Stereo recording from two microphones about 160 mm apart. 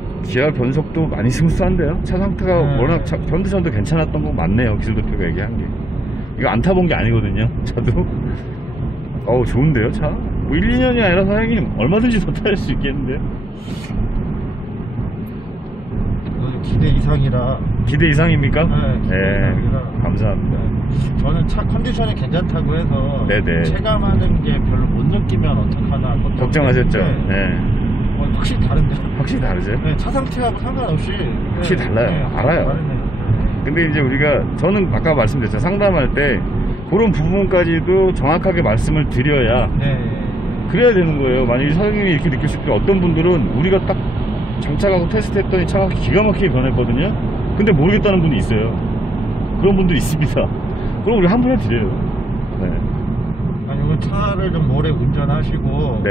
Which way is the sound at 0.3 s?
15° left (ahead or behind).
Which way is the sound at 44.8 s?
30° left (ahead or behind).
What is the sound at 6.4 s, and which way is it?
Speech, 25° left (ahead or behind).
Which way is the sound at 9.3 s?
25° left (ahead or behind).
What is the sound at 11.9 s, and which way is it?
Speech, 30° left (ahead or behind).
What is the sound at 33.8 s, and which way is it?
Speech, 20° left (ahead or behind).